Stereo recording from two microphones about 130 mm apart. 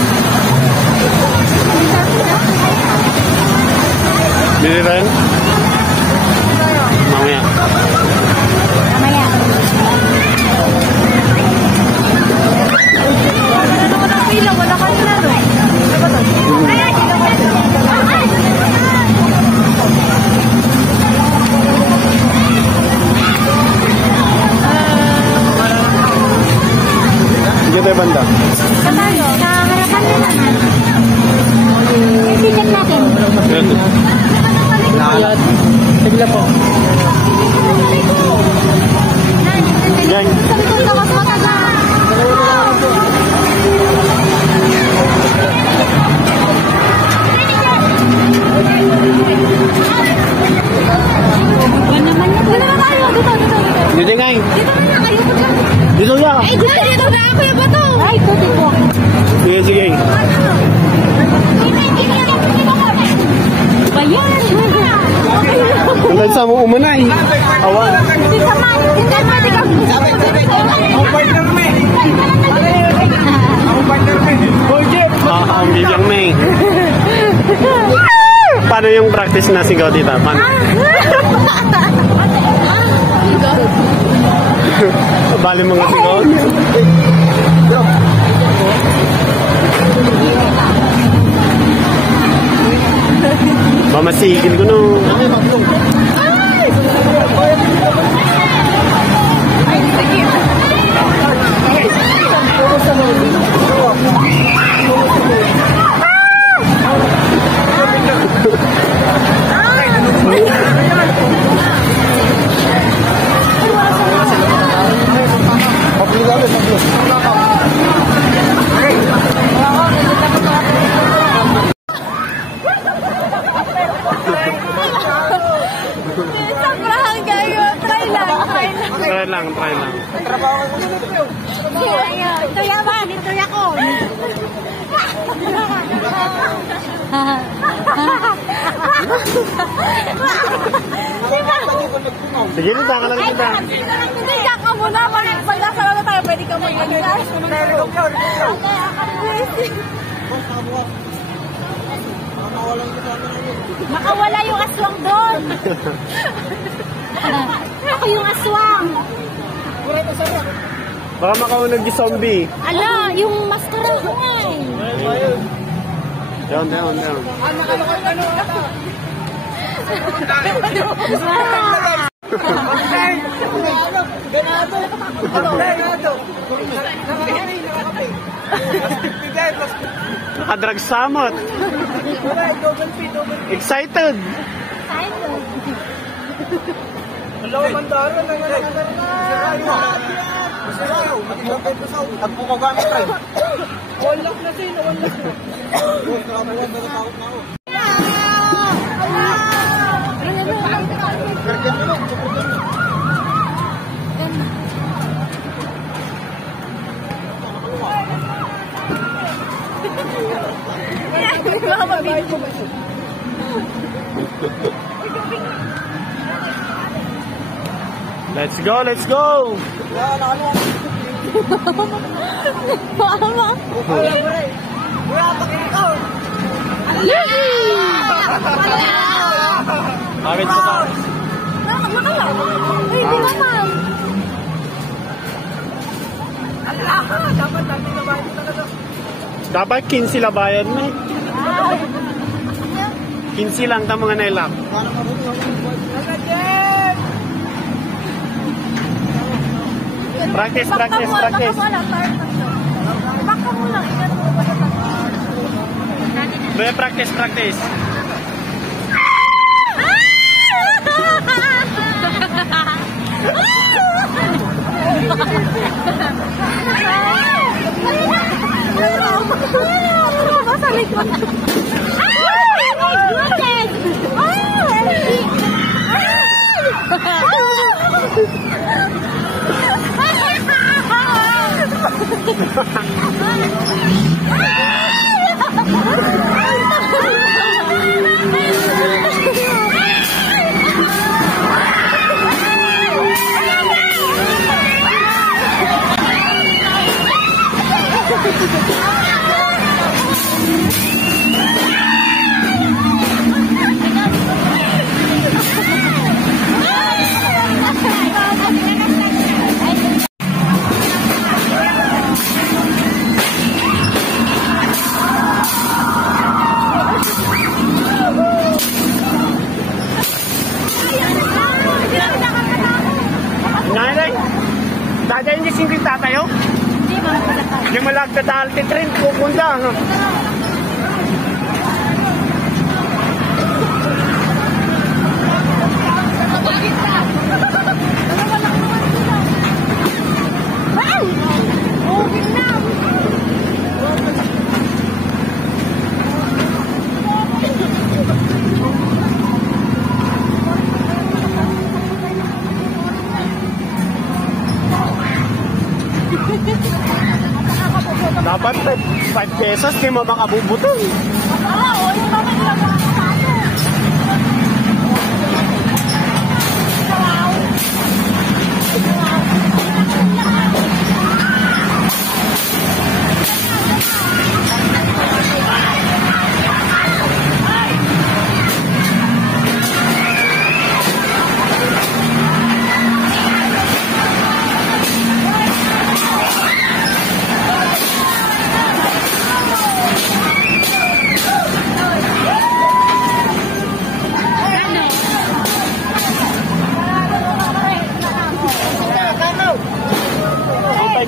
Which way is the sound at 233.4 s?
30° left (ahead or behind).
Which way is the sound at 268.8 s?
25° left (ahead or behind).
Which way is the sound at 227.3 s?
40° right (ahead or behind).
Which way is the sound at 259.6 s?
Centre (ahead or behind).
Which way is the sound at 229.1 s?
30° right (ahead or behind).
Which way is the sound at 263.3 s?
45° left (ahead or behind).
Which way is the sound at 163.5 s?
45° right (ahead or behind).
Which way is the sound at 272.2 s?
Centre (ahead or behind).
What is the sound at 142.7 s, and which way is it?
Speech, 30° left (ahead or behind).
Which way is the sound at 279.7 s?
35° left (ahead or behind).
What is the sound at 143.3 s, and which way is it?
Speech, 15° left (ahead or behind).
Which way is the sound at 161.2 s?
15° right (ahead or behind).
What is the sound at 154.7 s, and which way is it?
Speech, 15° right (ahead or behind).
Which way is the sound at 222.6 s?
35° left (ahead or behind).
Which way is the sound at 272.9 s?
15° left (ahead or behind).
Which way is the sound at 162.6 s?
Centre (ahead or behind).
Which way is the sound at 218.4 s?
15° right (ahead or behind).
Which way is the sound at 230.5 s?
15° right (ahead or behind).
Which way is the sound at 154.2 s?
Centre (ahead or behind).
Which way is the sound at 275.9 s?
20° left (ahead or behind).